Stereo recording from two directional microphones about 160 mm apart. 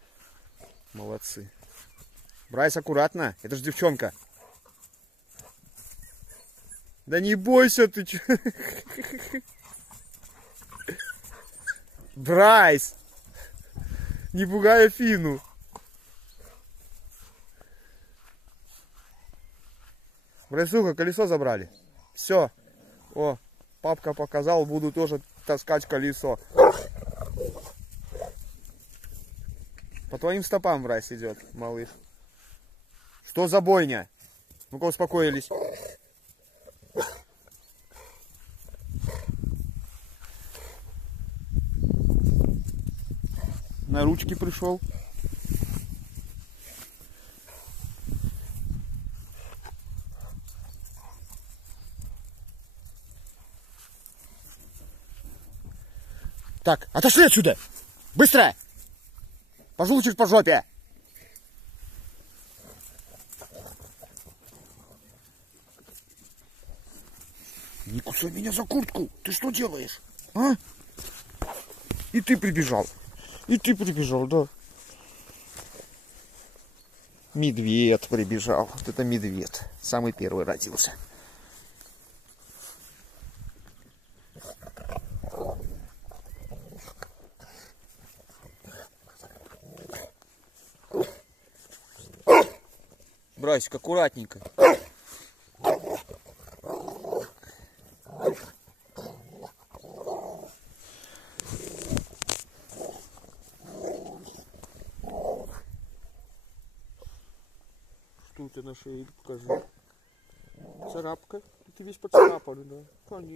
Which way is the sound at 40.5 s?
5° right (ahead or behind).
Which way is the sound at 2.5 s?
20° right (ahead or behind).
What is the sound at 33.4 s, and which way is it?
Speech, 15° right (ahead or behind).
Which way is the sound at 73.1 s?
35° left (ahead or behind).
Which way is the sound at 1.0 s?
30° right (ahead or behind).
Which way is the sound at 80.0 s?
15° left (ahead or behind).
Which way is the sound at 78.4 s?
15° left (ahead or behind).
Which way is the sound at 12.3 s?
20° right (ahead or behind).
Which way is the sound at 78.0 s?
35° left (ahead or behind).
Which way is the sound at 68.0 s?
35° right (ahead or behind).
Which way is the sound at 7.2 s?
20° right (ahead or behind).